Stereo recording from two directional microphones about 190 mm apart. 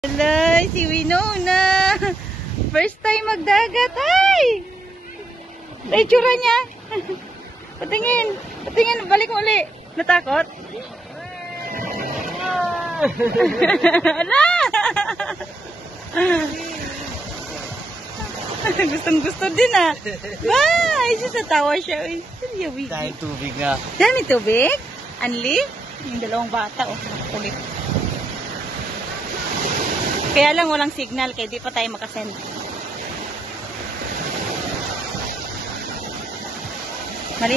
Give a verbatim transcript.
Hello, si Winona. First time magdagat. Ay! Ay, tsura niya. Patingin. Patingin. Balik mo uli. Natakot? Ala! Gustong-gusto din ah. Ba! Ay, siya tatawa siya. Ay, dami tubig nga. Dami tubig? Anli? Yung dalawang bata. Oh, kulit. Kaya lang walang signal, kaya di pa tayo makasend.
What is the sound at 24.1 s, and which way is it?
A woman's voice, 10° left (ahead or behind).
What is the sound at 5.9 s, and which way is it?
Speech, 5° left (ahead or behind).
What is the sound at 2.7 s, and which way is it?
Speech, 5° left (ahead or behind).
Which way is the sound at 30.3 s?
Centre (ahead or behind).